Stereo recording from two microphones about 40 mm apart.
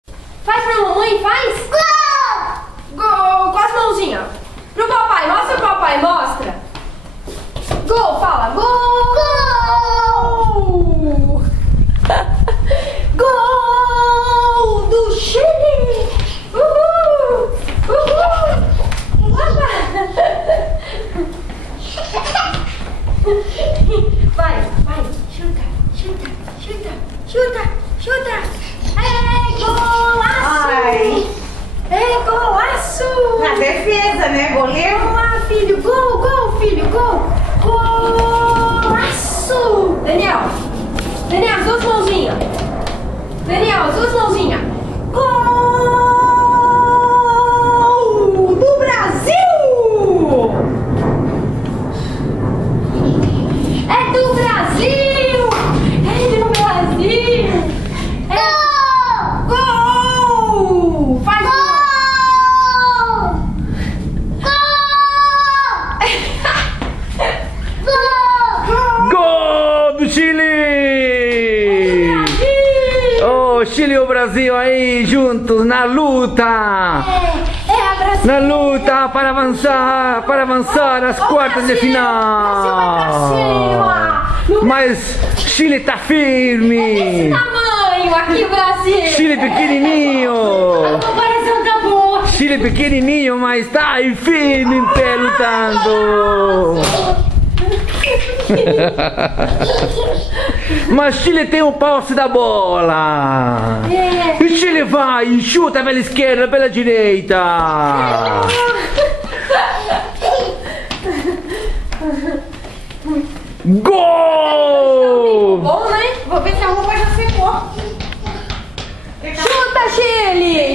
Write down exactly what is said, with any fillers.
Faz pra mamãe, faz. Gol! Gol, com as mãozinhas. Pro papai, mostra pro papai, mostra. Gol, fala, gol! Gol! Gol do Chile! Uhul! Uhul! Vai, vai, chuta, chuta, chuta, chuta, chuta! É golaço! Ai. É golaço! Na defesa, né, goleiro? Vamos lá, filho, gol, gol, filho, gol! Golaço! Daniel, Daniel, as duas mãozinhas. Daniel, as duas mãozinhas. Gol do Brasil! É do Brasil! É do Brasil! É... Gol! Faz gol! Gol! Gol do Chile! O Chile e o Brasil aí juntos na luta! É, é a Brasil. Na luta para avançar, para avançar às quartas de final! Mas Chile tá firme! É desse tamanho aqui o Brasil! Chile pequenininho! A comparação tá boa! Chile pequenininho, mas tá aí firme em pé lutando! Mas Chile tem o posse da bola. É. E Chile vai, chuta pela esquerda, pela direita. Gol! Bom, né? Vou ver se a roupa já secou. Chuta, Chile!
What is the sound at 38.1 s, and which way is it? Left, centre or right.
Music, centre.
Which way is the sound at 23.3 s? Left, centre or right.
Centre.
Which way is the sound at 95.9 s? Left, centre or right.
Left.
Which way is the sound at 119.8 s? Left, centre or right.
Right.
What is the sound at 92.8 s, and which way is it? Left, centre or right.
Speech, left.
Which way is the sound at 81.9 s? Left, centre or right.
Left.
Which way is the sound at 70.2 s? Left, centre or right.
Left.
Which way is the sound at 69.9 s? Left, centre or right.
Left.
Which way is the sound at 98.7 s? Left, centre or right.
Left.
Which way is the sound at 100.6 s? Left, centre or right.
Left.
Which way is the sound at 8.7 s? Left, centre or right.
Centre.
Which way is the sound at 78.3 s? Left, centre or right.
Left.